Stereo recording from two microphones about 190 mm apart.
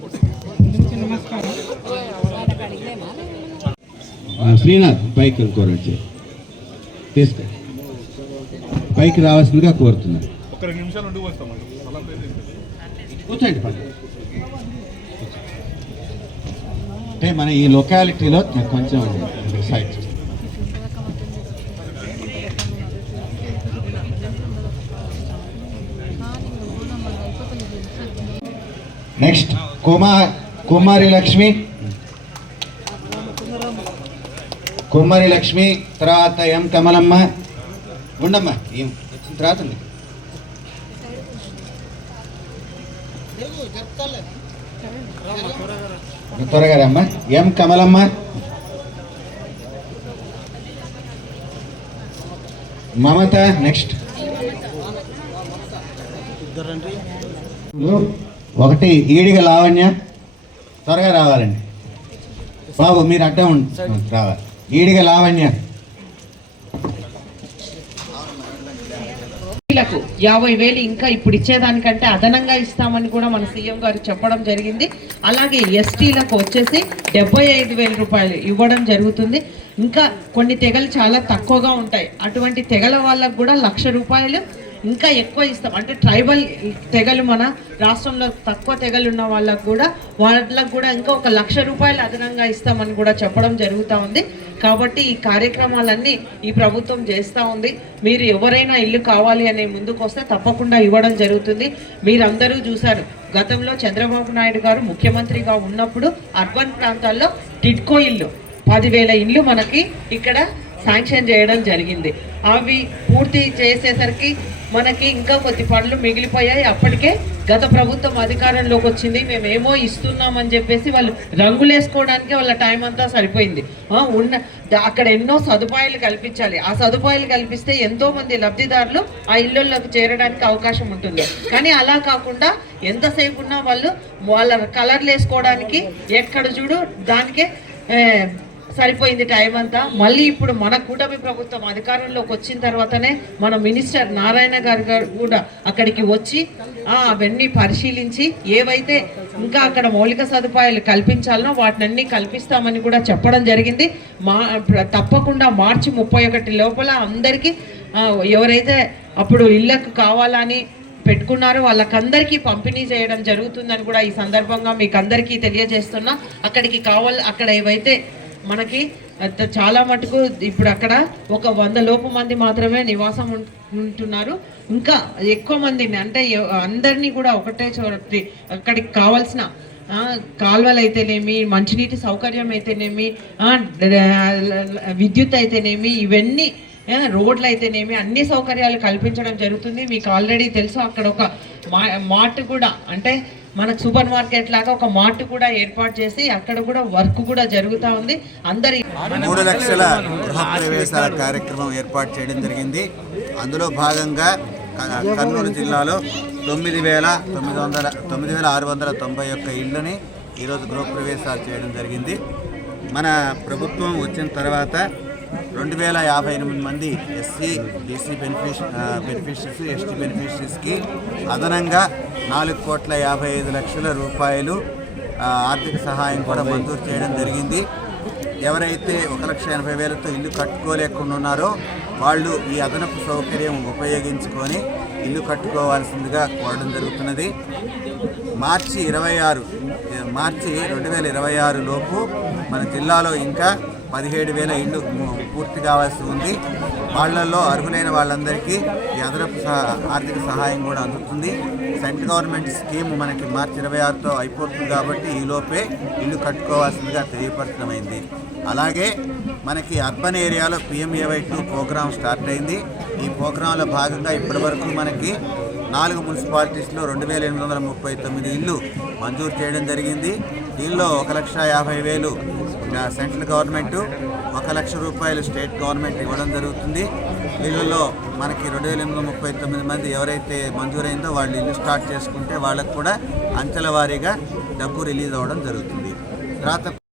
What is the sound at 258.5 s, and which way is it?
Speech, 15° left (ahead or behind).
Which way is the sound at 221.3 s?
15° left (ahead or behind).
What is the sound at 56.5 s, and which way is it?
Speech, centre (ahead or behind).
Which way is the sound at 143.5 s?
55° right (ahead or behind).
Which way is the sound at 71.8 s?
50° right (ahead or behind).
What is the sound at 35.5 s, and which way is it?
A man's voice, 35° right (ahead or behind).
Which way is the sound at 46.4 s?
35° right (ahead or behind).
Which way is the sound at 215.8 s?
15° left (ahead or behind).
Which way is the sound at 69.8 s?
50° right (ahead or behind).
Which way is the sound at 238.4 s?
15° left (ahead or behind).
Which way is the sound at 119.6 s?
55° right (ahead or behind).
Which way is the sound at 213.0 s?
10° left (ahead or behind).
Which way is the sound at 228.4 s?
15° left (ahead or behind).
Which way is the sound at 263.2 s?
15° left (ahead or behind).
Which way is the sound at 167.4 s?
55° right (ahead or behind).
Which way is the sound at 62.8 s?
45° right (ahead or behind).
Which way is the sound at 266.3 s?
15° left (ahead or behind).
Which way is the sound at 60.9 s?
40° right (ahead or behind).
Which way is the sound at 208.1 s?
15° left (ahead or behind).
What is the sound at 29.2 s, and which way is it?
A man's voice, 40° right (ahead or behind).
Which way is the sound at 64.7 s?
45° right (ahead or behind).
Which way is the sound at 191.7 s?
55° right (ahead or behind).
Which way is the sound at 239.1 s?
15° left (ahead or behind).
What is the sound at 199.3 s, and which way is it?
Speech, 15° left (ahead or behind).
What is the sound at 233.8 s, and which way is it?
A man's voice, 15° left (ahead or behind).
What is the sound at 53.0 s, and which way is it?
Speech, 40° right (ahead or behind).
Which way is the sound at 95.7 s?
55° right (ahead or behind).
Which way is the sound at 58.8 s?
40° right (ahead or behind).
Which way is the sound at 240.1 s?
15° left (ahead or behind).